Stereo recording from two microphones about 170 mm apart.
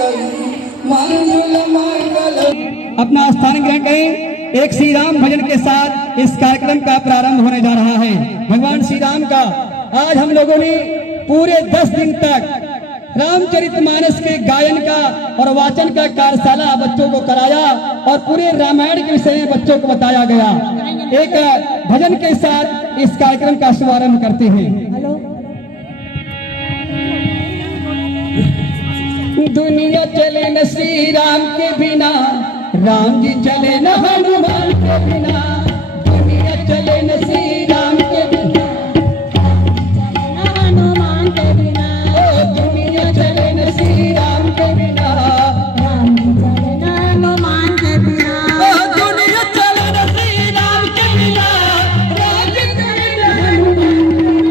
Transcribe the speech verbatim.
अपना स्थान ग्रहण करें। एक श्री राम भजन के साथ इस कार्यक्रम का प्रारंभ होने जा रहा है। भगवान श्री राम का आज हम लोगों ने पूरे दस दिन तक रामचरितमानस के गायन का और वाचन का कार्यशाला बच्चों को कराया और पूरे रामायण के विषय में बच्चों को बताया गया। एक भजन के साथ इस कार्यक्रम का शुभारंभ करते हैं। दुनिया चले न श्री राम के बिना, राम जी चले न हनुमान के बिना। दुनिया चले न श्री राम के बिना, हनुमान के बिना। ओ दुनिया चले न श्री राम के बिना, राम जी चले न हनुमान के बिना। ओ दुनिया चले न श्री राम के बिना, राम जी चले न हनुमान।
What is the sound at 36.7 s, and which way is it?
Music, 55° left (ahead or behind).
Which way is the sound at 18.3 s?
55° left (ahead or behind).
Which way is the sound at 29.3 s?
55° left (ahead or behind).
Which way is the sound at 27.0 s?
55° left (ahead or behind).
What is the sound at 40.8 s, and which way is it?
Music, 60° left (ahead or behind).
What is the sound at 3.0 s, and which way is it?
A man's voice, 40° left (ahead or behind).